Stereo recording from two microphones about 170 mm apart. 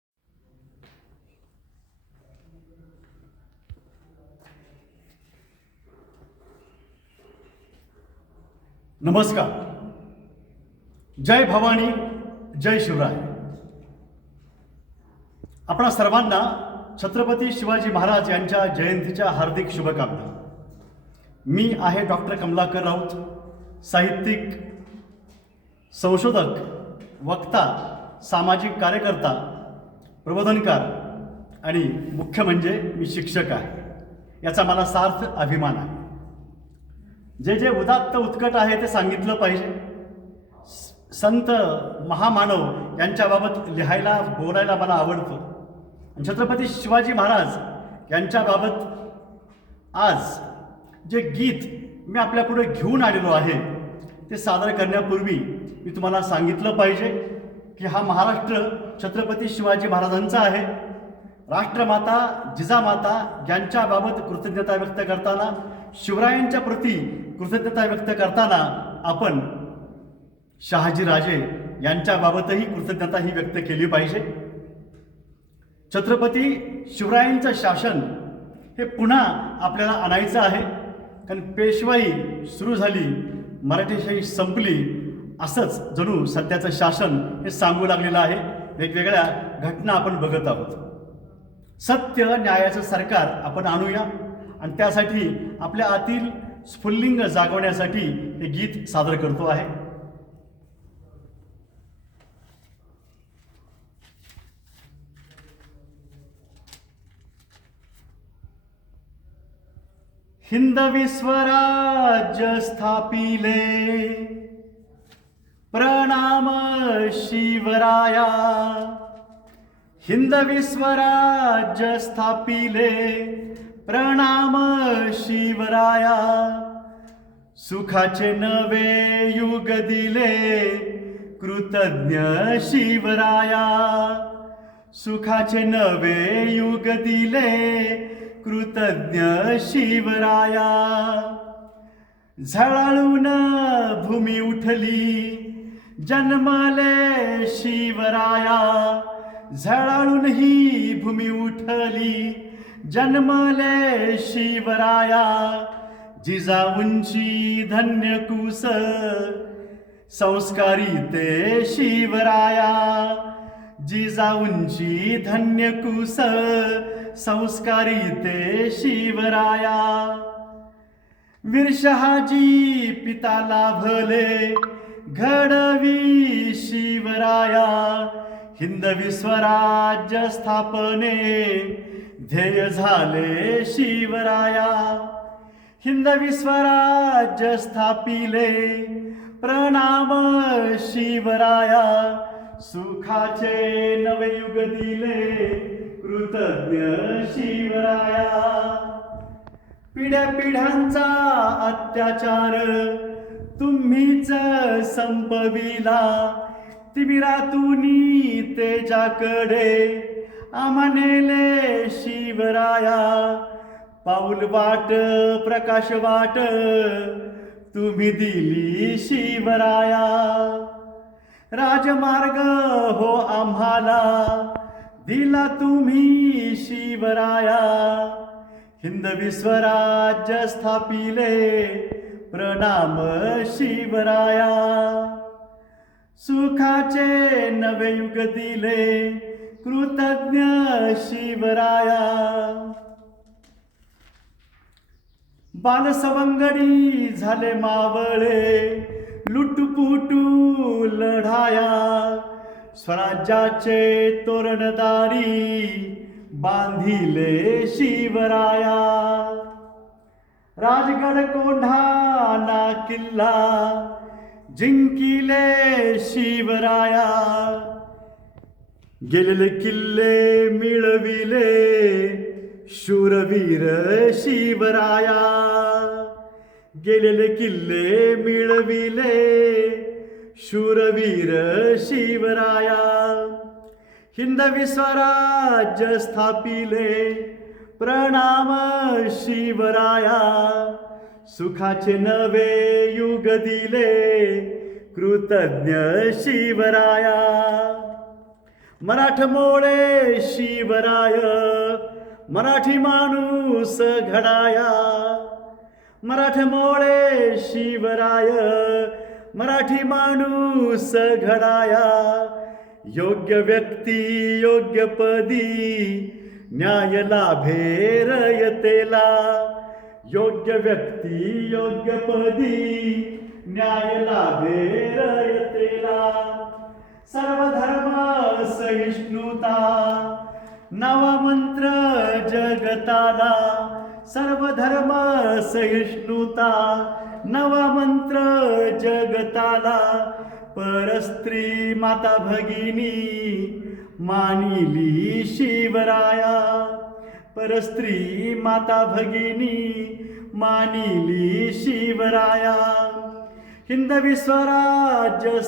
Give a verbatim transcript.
नमस्कार. जय भवानी, जय शिवराय. आपणा सर्वांना छत्रपती शिवाजी महाराज यांच्या जयंतीच्या हार्दिक शुभकामना. मी आहे डॉक्टर कमलाकर राऊत, साहित्यिक, संशोधक, वक्ता, सामाजिक कार्यकर्ता, प्रबोधनकार आणि मुख्य म्हणजे मी शिक्षक आहे. याचा मला सार्थ अभिमान आहे. जे जे उदात्त उत्कट आहे ते सांगितलं पाहिजे. संत महामानव यांच्याबाबत लिहायला बोलायला मला आवडतं. छत्रपती शिवाजी महाराज यांच्याबाबत आज जे गीत मी आपल्यापुढे घेऊन आलेलो आहे ते सादर करण्यापूर्वी मी तुम्हाला सांगितलं पाहिजे की हा महाराष्ट्र छत्रपती शिवाजी महाराजांचा आहे. राष्ट्रमाता जिजामाता यांच्याबाबत कृतज्ञता व्यक्त करताना, शिवरायांच्या प्रती कृतज्ञता व्यक्त करताना आपण शहाजीराजे यांच्याबाबतही कृतज्ञता ही व्यक्त केली पाहिजे. छत्रपती शिवरायांचं शासन हे पुन्हा आपल्याला आणायचं आहे. कारण पेशवाई सुरू झाली, मराठीशाही संपली, असंच जणू सध्याचं शासन हे सांगू लागलेलं आहे. वेगवेगळ्या घटना आपण बघत आहोत. सत्य न्यायाचं सरकार आपण आणूया आणि त्यासाठी आपल्या आतील स्फुल्लिंग जागवण्यासाठी हे गीत सादर करतो आहे. हिंदवी स्वराज्य स्थापिले, प्रणाम शिवराया. हिंदवी स्वराज्य स्थापिले, प्रणाम शिवराया. सुखाचे नवे युग दिले, कृतज्ञ शिवराया. सुखाचे नवे युग दिले, कृतज्ञ शिवराया. झळाळून भूमी उठली, जन्मले शिवराया. झळाळून ही भूमी उठली, जन्मले शिवराया. जिजाऊंची धन्य कुस, संस्कारी ते शिवराया. जिजाऊंची धन्य कुस, संस्कारी ते शिवराया. वीर शहाजी पिता लाभले, घडवी शिवराया. हिंदवी स्वराज्य स्थापने ध्येय झाले शिवराया. हिंदवी स्वराज्य स्थापिले, प्रणाम शिवराया, सुखाचे नवे युग दिले, कृतज्ञ शिवराया. पिढ्या पिढ्यांचा अत्याचार तुम्हीच संपविला, तिमिरातूनी तेजाकडे आम्हा नेले शिवराया. पाऊल वाट प्रकाश वाट तुम्ही दिली शिवराया. राजमार्ग हो आम्हाला दिला तुम्ही शिवराया. हिंदवी स्वराज्य स्थापिले, प्रणाम शिवराया. सुखाचे नवे युग दिले, कृतज्ञ शिवराया. बालसवंगडी झाले मावळे, लुटपुटू लढाया. स्वराज्याचे तोरणदारी बांधिले शिवराया. राजगड कोंढाणा किल्ला जिंकिले शिवराया. गेलेले किल्ले मिळविले शूरवीर शिवराया. गेलेले किल्ले मिळविले शूरवीर शिवराया. हिंदवी स्वराज्य स्थापिले, प्रणाम शिवराया. सुखाचे नवे युग दिले, कृतज्ञ शिवराया. मराठमोळे शिवराय, मराठी माणूस घडाया. मराठमोळे शिवराय, मराठी माणूस घडाया. योग्य व्यक्ती योग्य पदी, न्याय लाभे रयतेला. योग्य व्यक्ती योग्य पदी, न्याय लाभे रयतेला. सर्वधर्म सहिष्णुता नवा मंत्र जगताला. सर्वधर्म सहिष्णुता नवा मंत्र जगताला. परस्त्री माता भगिनी मानिली शिवराया. परस्त्री माता भगिनी मानिली शिवराया. हिंदवी स्वराज्य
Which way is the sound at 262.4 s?
25° left (ahead or behind).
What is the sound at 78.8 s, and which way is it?
A man's voice, 20° left (ahead or behind).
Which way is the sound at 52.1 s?
20° left (ahead or behind).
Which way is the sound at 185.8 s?
25° left (ahead or behind).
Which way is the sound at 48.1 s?
20° left (ahead or behind).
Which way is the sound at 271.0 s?
20° left (ahead or behind).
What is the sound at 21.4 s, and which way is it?
A man's voice, 20° left (ahead or behind).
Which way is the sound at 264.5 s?
20° left (ahead or behind).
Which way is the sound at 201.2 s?
20° left (ahead or behind).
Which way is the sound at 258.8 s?
25° left (ahead or behind).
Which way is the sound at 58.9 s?
20° left (ahead or behind).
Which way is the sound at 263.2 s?
25° left (ahead or behind).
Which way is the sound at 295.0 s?
20° left (ahead or behind).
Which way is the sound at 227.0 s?
20° left (ahead or behind).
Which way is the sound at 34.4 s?
20° left (ahead or behind).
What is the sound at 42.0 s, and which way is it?
A man's voice, 20° left (ahead or behind).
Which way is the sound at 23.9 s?
20° left (ahead or behind).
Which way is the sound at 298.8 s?
20° left (ahead or behind).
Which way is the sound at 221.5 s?
15° left (ahead or behind).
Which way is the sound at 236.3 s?
20° left (ahead or behind).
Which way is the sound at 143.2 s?
20° left (ahead or behind).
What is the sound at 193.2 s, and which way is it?
Speech, 20° left (ahead or behind).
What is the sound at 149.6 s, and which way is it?
Mantra, 20° left (ahead or behind).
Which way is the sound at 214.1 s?
20° left (ahead or behind).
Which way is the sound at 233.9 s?
20° left (ahead or behind).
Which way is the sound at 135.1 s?
20° left (ahead or behind).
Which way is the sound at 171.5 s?
25° left (ahead or behind).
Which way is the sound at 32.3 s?
20° left (ahead or behind).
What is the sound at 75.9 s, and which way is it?
A man's voice, 20° left (ahead or behind).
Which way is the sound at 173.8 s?
25° left (ahead or behind).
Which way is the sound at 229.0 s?
20° left (ahead or behind).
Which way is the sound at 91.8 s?
20° left (ahead or behind).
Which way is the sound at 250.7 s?
20° left (ahead or behind).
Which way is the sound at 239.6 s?
20° left (ahead or behind).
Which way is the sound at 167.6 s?
25° left (ahead or behind).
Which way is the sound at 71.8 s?
20° left (ahead or behind).